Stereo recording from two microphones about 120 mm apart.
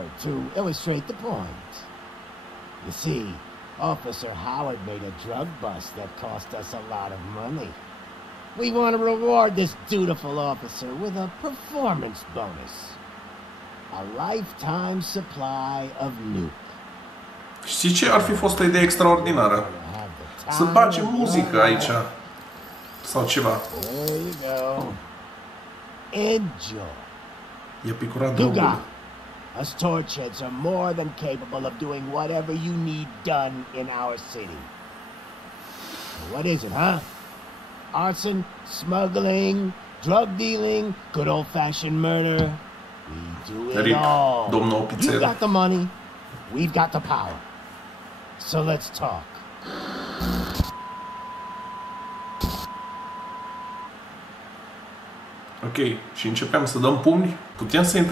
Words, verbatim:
to illustrate the point. You see, Officer Howard made a drug bust that cost us a lot of money. We want to reward this dutiful officer with a performance bonus. A lifetime supply of nuke. Știi ce? Ar fi fost o idee extraordinară. Să bagi muzică aici. Sau ceva. E picurat drogul. Us torchheads are more than capable of doing whatever you need done in our city. What is it, huh? Arson, smuggling, drug dealing, good old-fashioned murder. We do it all. You got the money, we've got the power. So let's talk. Ok, și începeam să dăm pumni. Putem să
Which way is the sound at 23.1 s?
Centre (ahead or behind).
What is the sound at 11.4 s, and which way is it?
Speech, 40° right (ahead or behind).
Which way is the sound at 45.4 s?
45° right (ahead or behind).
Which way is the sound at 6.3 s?
10° right (ahead or behind).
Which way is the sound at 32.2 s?
40° right (ahead or behind).